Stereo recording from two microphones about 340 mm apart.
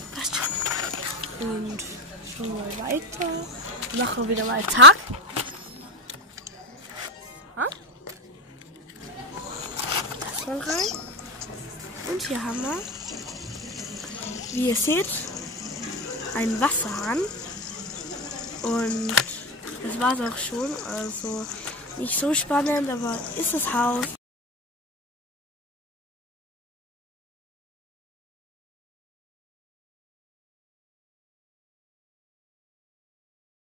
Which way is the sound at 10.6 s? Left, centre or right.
Centre.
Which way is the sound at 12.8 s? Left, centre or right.
Centre.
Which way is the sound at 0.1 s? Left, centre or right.
Centre.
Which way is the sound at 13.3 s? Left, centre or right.
Centre.